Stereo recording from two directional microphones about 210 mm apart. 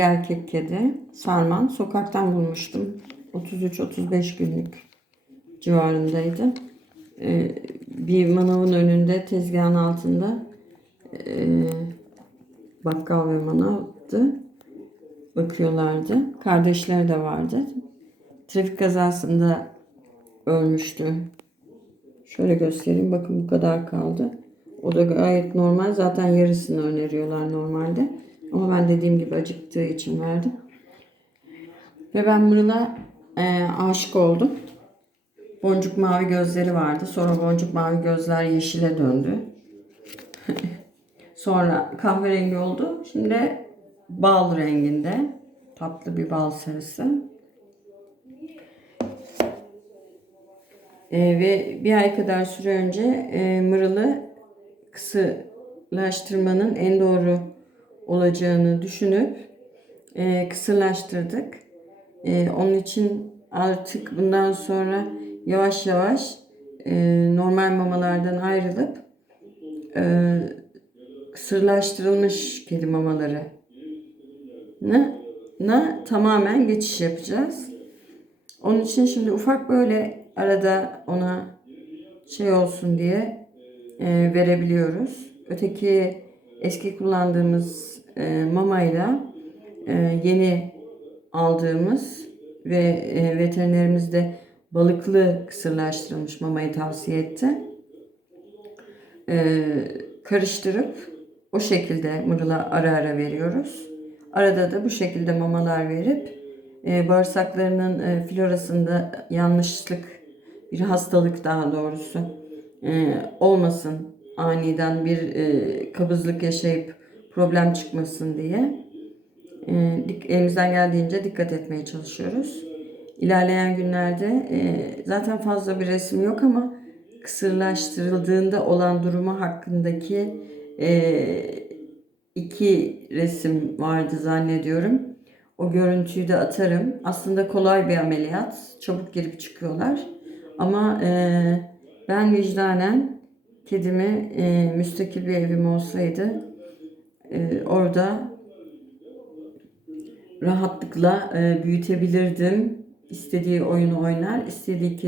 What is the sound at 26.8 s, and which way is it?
Speech, 15° right (ahead or behind).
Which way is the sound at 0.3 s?
15° right (ahead or behind).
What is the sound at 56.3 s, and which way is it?
Speech, centre (ahead or behind).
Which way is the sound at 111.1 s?
10° right (ahead or behind).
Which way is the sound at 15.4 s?
20° right (ahead or behind).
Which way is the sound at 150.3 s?
10° right (ahead or behind).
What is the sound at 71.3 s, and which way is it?
Speech, 10° right (ahead or behind).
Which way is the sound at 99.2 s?
10° right (ahead or behind).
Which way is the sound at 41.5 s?
Centre (ahead or behind).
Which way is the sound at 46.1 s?
Centre (ahead or behind).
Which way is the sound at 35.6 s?
Centre (ahead or behind).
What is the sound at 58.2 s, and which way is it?
Speech, 5° right (ahead or behind).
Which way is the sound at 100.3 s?
5° right (ahead or behind).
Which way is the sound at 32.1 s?
20° right (ahead or behind).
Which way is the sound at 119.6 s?
10° right (ahead or behind).